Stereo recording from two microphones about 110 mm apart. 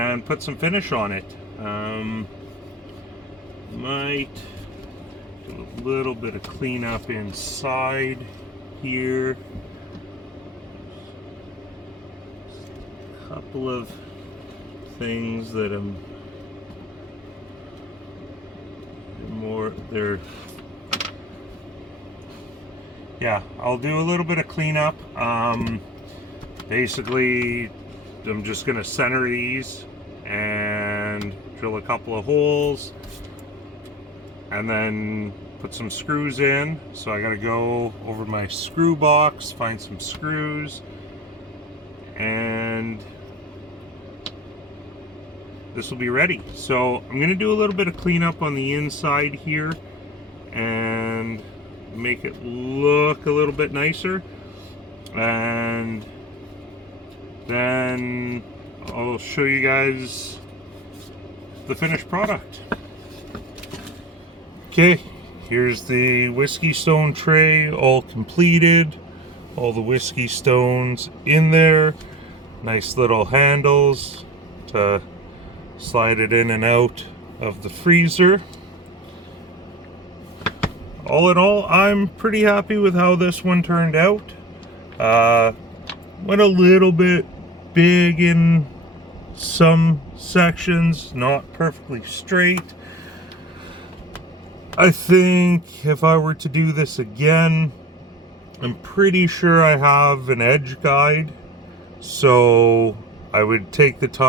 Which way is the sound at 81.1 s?
20° right (ahead or behind).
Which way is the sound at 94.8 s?
35° right (ahead or behind).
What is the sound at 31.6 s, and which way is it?
Speech, 20° right (ahead or behind).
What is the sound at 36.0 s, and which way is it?
Speech, 25° right (ahead or behind).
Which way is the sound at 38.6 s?
70° right (ahead or behind).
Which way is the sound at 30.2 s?
20° right (ahead or behind).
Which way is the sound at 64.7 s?
50° right (ahead or behind).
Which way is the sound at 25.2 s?
20° right (ahead or behind).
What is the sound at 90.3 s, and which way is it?
Speech, centre (ahead or behind).